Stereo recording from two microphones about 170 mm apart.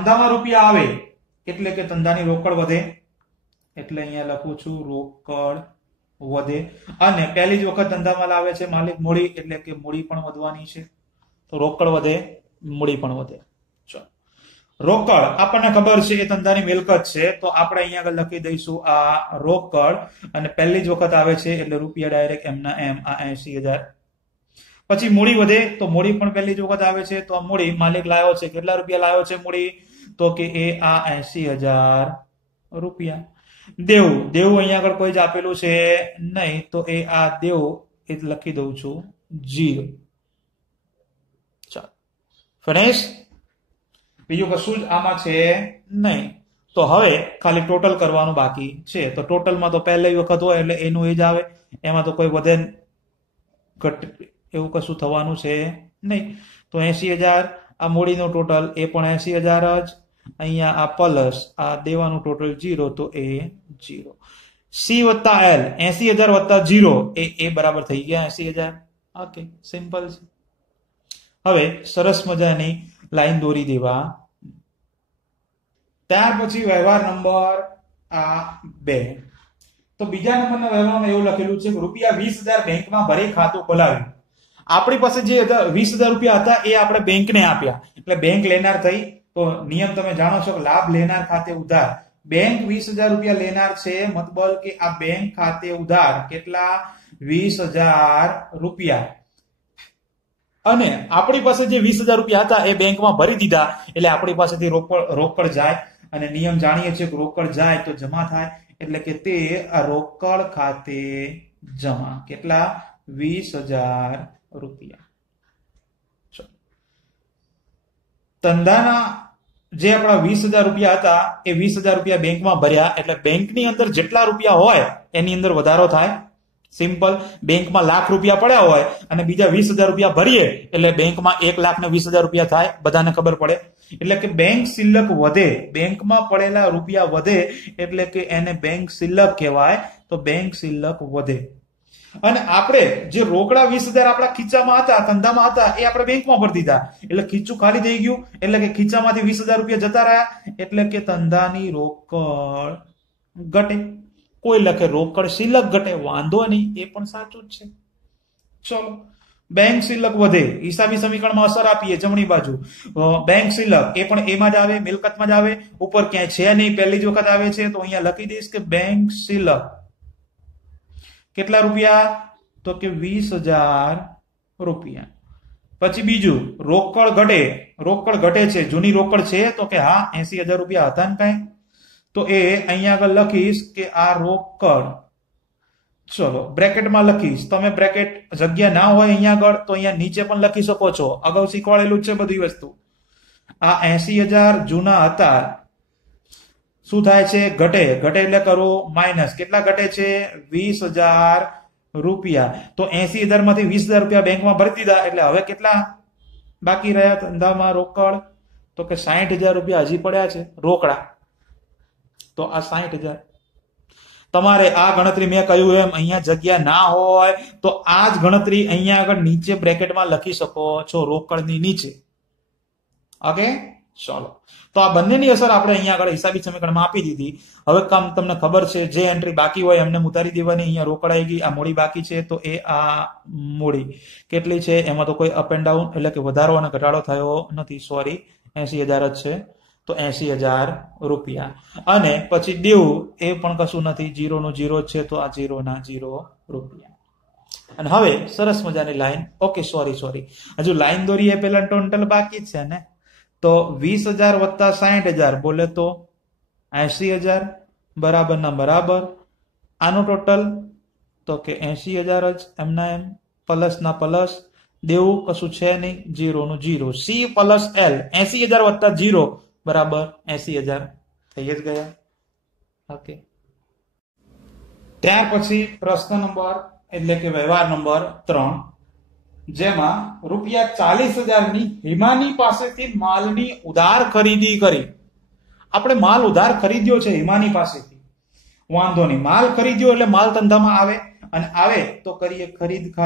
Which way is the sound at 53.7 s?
45° left (ahead or behind).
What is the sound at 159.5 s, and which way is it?
A man's voice, 50° left (ahead or behind).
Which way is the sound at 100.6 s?
35° left (ahead or behind).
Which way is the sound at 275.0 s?
40° left (ahead or behind).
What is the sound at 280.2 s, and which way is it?
Speech, 45° left (ahead or behind).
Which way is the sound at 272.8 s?
30° left (ahead or behind).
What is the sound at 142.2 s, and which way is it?
A man's voice, 40° left (ahead or behind).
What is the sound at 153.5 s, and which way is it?
A man's voice, 50° left (ahead or behind).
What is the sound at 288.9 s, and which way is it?
A man's voice, 45° left (ahead or behind).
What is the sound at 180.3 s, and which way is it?
Speech, 50° left (ahead or behind).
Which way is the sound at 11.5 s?
40° left (ahead or behind).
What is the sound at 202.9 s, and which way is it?
A man's voice, 50° left (ahead or behind).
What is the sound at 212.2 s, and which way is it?
Speech, 30° left (ahead or behind).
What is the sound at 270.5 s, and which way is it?
Speech, 25° left (ahead or behind).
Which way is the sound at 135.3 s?
55° left (ahead or behind).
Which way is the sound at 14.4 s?
45° left (ahead or behind).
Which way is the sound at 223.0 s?
35° left (ahead or behind).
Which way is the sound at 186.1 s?
55° left (ahead or behind).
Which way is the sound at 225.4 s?
35° left (ahead or behind).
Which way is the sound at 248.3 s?
30° left (ahead or behind).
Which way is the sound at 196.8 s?
55° left (ahead or behind).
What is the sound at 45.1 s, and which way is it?
Speech, 50° left (ahead or behind).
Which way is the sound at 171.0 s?
55° left (ahead or behind).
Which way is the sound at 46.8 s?
35° left (ahead or behind).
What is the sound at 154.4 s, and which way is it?
A man's voice, 35° left (ahead or behind).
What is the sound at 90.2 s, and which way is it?
A man's voice, 55° left (ahead or behind).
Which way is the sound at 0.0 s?
55° left (ahead or behind).